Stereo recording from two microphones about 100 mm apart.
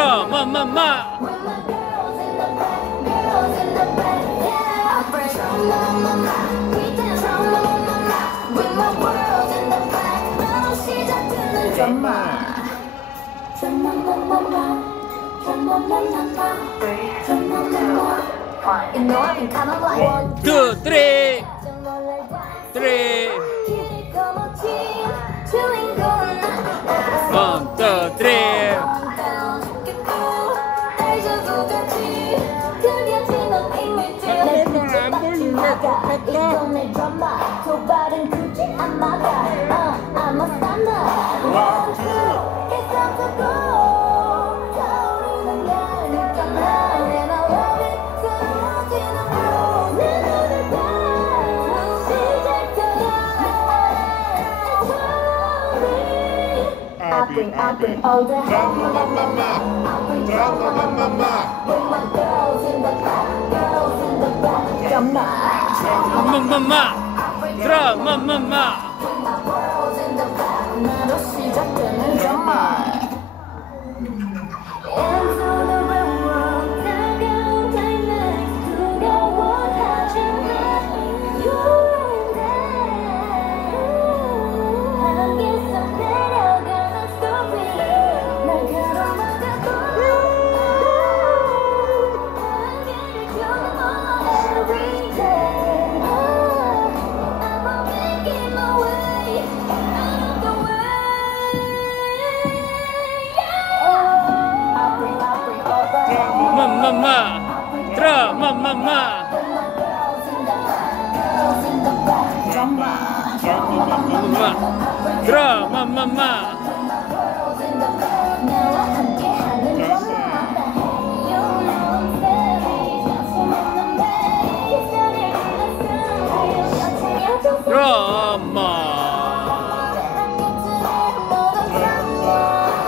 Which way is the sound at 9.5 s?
40° right (ahead or behind).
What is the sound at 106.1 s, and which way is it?
Music, 5° left (ahead or behind).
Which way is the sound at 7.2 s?
25° right (ahead or behind).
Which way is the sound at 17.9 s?
20° right (ahead or behind).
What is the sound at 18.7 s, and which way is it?
A woman's voice, 15° right (ahead or behind).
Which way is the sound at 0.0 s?
5° right (ahead or behind).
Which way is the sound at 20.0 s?
5° left (ahead or behind).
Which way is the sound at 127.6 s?
Centre (ahead or behind).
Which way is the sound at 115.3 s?
15° left (ahead or behind).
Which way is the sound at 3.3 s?
20° right (ahead or behind).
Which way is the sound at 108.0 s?
5° left (ahead or behind).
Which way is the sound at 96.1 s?
30° right (ahead or behind).